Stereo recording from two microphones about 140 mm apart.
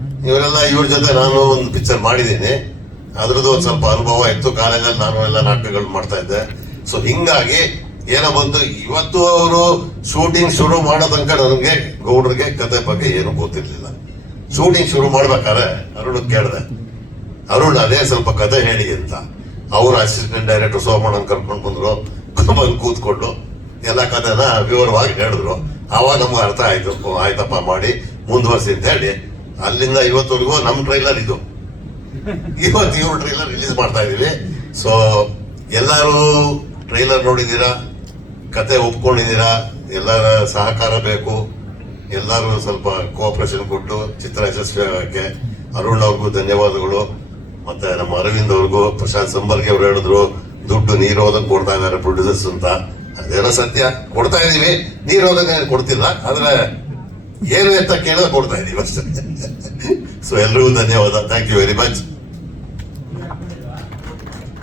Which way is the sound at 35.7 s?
20° right (ahead or behind).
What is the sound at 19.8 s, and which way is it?
A man's voice, 20° right (ahead or behind).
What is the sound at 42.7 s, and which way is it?
A man's voice, 25° right (ahead or behind).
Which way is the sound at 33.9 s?
20° left (ahead or behind).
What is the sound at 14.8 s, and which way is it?
A man's voice, 20° right (ahead or behind).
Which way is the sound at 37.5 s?
25° right (ahead or behind).